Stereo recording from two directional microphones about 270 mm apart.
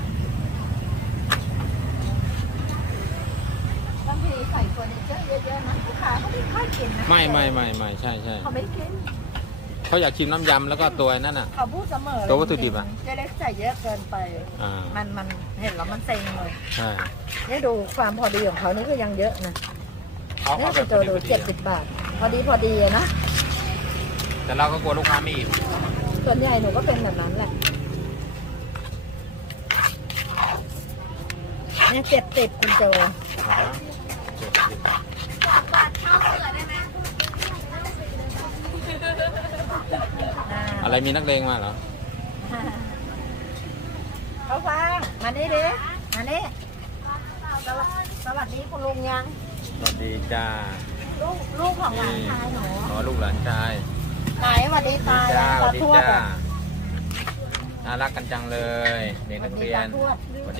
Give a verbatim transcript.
บางทีใส่เฟอร์นิเจอร์เยอะๆนะลูกค้าเขาไม่ค่อยกินนะไม่ไม่ไม่ไม่ใช่ใช่เขาไม่กินเขาอยากชิมน้ำยำแล้วก็ตัวนั่นน่ะเขาพูดเสมอตัววัตถุดิบอ่ะเจ๊เล็กใส่เยอะเกินไปมันมันเห็นแล้วมันเซ็งเลยใช่นี่ดูความพอดีของเขานี่ก็ยังเยอะนะนี่เป็นตัวดูเจ็ดสิบบาทพอดีพอดีนะแต่เราก็กลัวลูกค้าไม่อิ่มส่วนใหญ่หนูก็เป็นแบบนั้นแหละเนี่ยเจ็ดสิบคุณโจบาทเท่าเสือได้ไหมอะไรมีนักเลงมาเหรอเขาฟังมานี่ดิมานี่สวัสดีคุณลุงยังสวัสดีจ้าลูกลูกของหลานชายหนูอ๋อลูกหลานชายไหนสวัสดีตาตาทวดน่ารักกันจังเลยเด็กนักเรียนสวัสดี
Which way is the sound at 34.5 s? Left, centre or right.
Left.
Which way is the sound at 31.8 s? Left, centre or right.
Left.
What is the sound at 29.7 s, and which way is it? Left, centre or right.
Biting, left.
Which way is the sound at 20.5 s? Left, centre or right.
Centre.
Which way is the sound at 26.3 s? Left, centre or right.
Centre.